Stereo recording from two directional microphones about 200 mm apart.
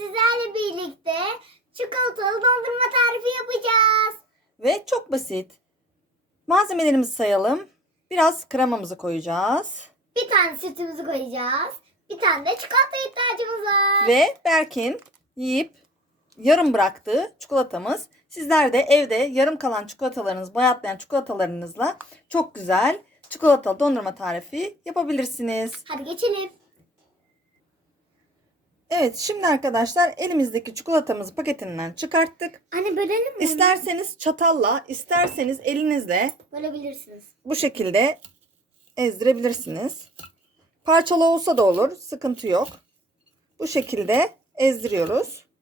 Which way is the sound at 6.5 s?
Centre (ahead or behind).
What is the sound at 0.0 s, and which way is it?
Child singing, 25° right (ahead or behind).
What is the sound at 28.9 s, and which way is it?
A woman's voice, 15° right (ahead or behind).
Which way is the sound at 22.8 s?
10° left (ahead or behind).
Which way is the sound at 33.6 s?
30° right (ahead or behind).